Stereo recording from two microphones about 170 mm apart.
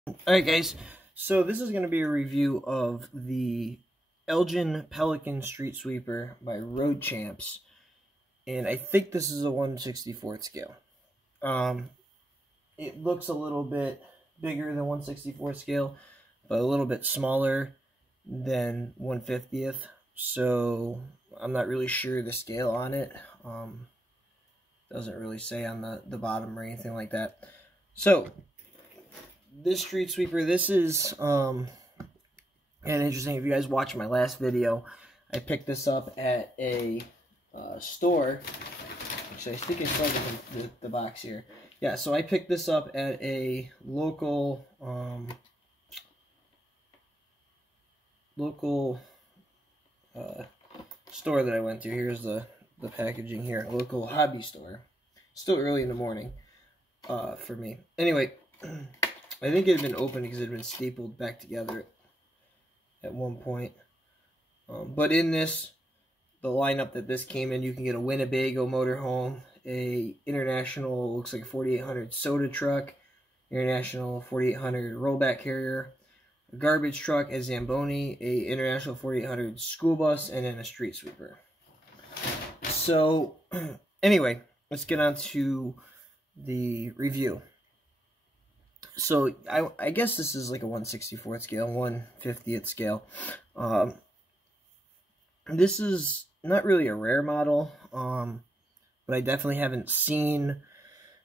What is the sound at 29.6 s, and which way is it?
Speech, centre (ahead or behind).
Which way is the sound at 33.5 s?
Centre (ahead or behind).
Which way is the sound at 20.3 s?
10° right (ahead or behind).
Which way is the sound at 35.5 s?
20° left (ahead or behind).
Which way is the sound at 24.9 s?
5° left (ahead or behind).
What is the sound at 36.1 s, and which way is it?
Speech, 40° left (ahead or behind).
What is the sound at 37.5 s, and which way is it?
Speech, 55° left (ahead or behind).